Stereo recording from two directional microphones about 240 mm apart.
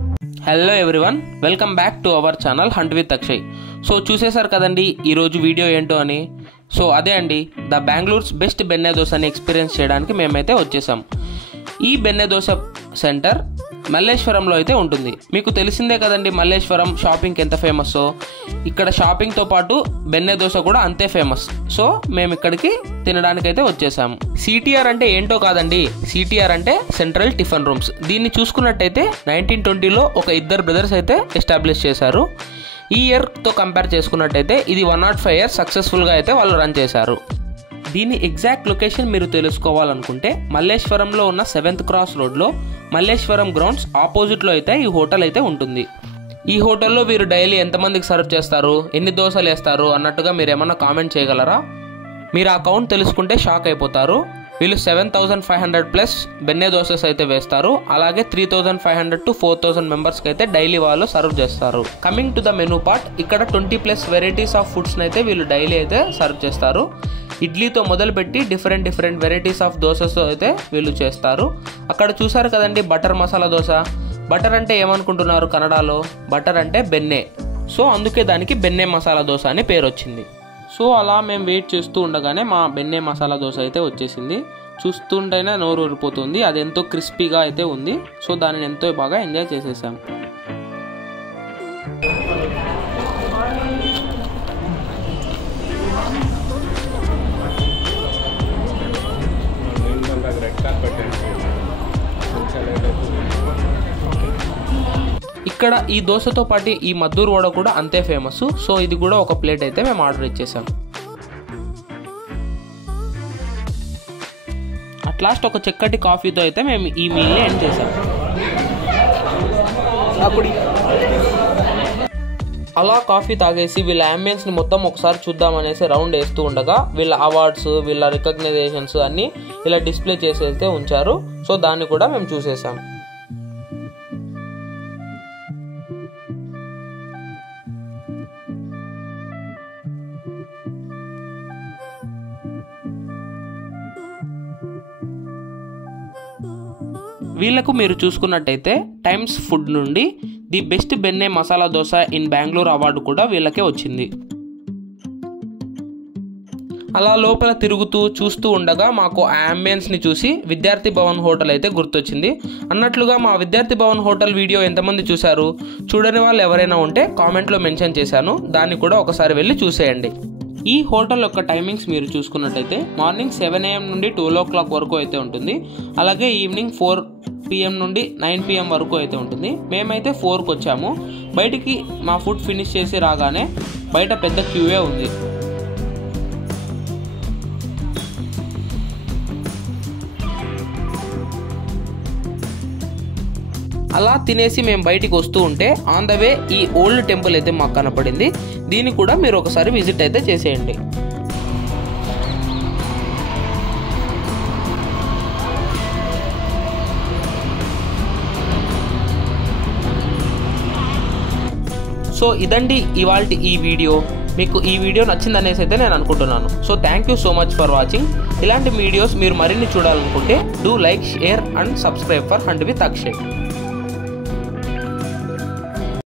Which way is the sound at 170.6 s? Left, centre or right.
Right.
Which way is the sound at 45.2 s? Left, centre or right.
Right.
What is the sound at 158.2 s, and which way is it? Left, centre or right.
Speech, right.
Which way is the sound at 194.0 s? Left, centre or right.
Right.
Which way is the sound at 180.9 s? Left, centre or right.
Right.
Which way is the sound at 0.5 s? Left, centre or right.
Right.